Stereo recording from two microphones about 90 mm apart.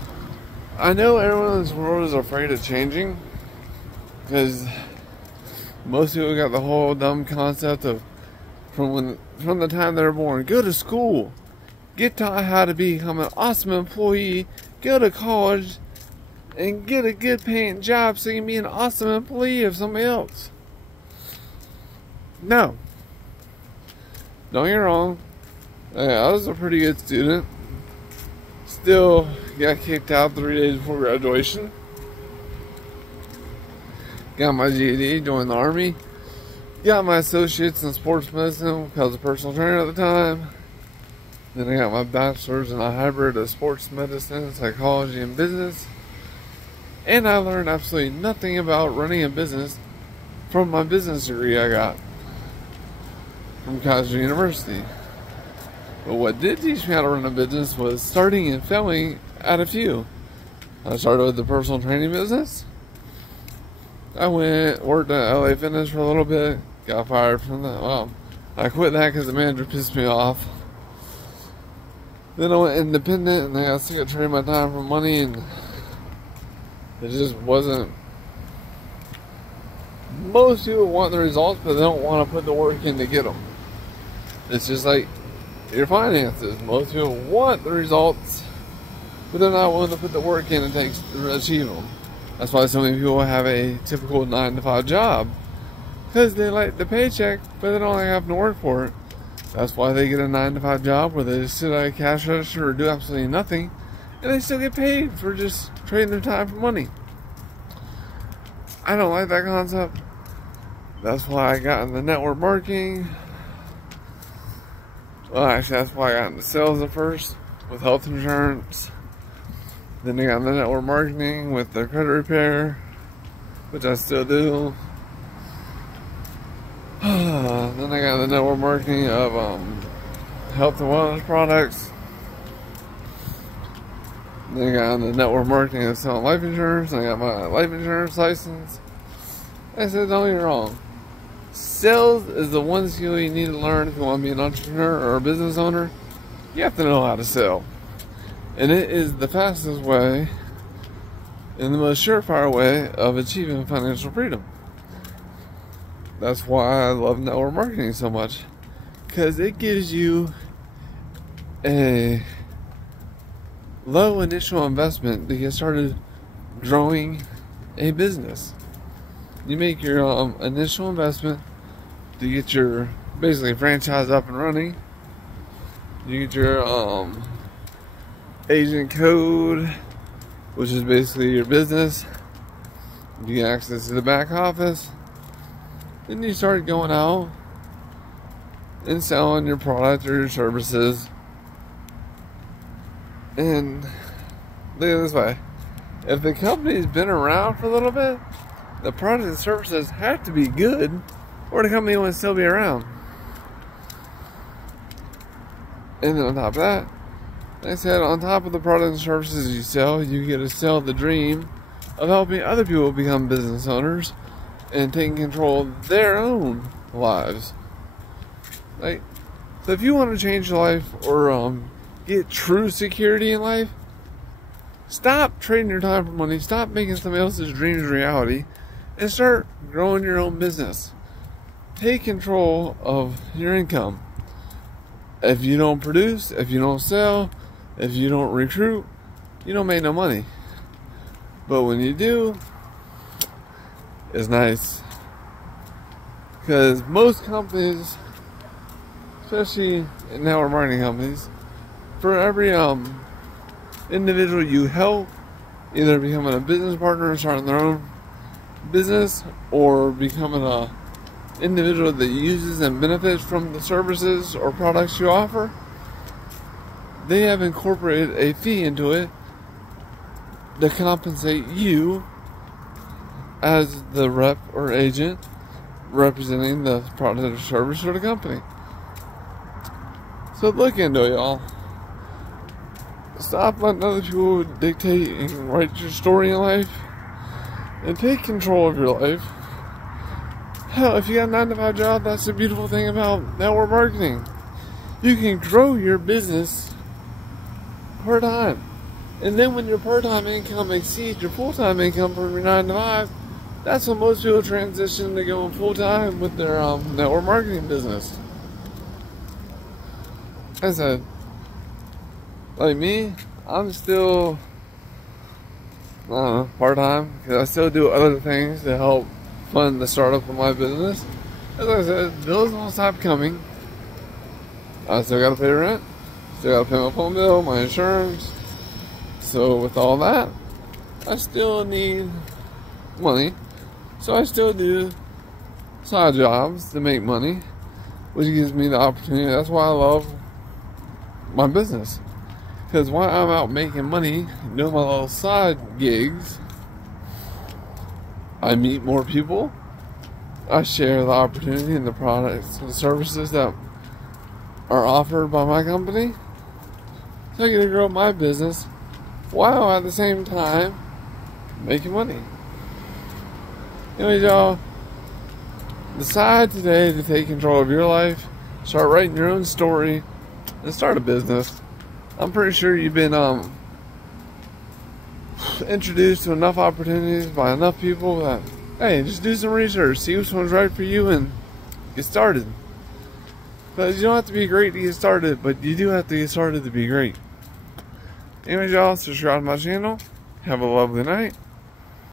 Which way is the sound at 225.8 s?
60° right (ahead or behind).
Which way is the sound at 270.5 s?
65° right (ahead or behind).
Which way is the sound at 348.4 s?
60° right (ahead or behind).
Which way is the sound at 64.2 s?
60° right (ahead or behind).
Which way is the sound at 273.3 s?
55° right (ahead or behind).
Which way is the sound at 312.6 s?
50° right (ahead or behind).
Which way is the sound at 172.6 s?
35° right (ahead or behind).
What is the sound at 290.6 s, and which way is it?
Speech, 50° right (ahead or behind).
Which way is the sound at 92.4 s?
65° right (ahead or behind).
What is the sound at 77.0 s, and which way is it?
Speech, 60° right (ahead or behind).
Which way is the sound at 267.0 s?
60° right (ahead or behind).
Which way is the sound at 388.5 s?
25° right (ahead or behind).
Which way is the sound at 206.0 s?
45° right (ahead or behind).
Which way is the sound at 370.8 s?
35° right (ahead or behind).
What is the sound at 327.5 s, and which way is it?
Speech, 50° right (ahead or behind).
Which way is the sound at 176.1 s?
40° right (ahead or behind).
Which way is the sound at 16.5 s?
40° right (ahead or behind).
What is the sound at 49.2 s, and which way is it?
Speech, 60° right (ahead or behind).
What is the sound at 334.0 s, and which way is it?
Speech, 70° right (ahead or behind).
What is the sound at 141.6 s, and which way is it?
Speech, 40° right (ahead or behind).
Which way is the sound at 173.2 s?
55° right (ahead or behind).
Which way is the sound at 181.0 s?
60° right (ahead or behind).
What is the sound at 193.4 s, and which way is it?
Speech, 40° right (ahead or behind).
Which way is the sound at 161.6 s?
45° right (ahead or behind).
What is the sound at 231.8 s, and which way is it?
Speech, 45° right (ahead or behind).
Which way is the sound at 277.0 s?
55° right (ahead or behind).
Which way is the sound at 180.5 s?
35° right (ahead or behind).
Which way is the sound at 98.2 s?
35° right (ahead or behind).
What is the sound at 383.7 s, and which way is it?
Speech, 55° right (ahead or behind).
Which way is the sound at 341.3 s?
50° right (ahead or behind).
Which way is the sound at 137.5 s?
35° right (ahead or behind).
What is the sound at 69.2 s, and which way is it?
Speech, 65° right (ahead or behind).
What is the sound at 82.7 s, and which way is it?
Speech, 65° right (ahead or behind).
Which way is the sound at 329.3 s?
65° right (ahead or behind).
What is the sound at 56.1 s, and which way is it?
Speech, 50° right (ahead or behind).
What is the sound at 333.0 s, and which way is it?
Speech, 45° right (ahead or behind).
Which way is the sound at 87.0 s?
50° right (ahead or behind).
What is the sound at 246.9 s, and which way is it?
Speech, 55° right (ahead or behind).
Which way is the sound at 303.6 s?
60° right (ahead or behind).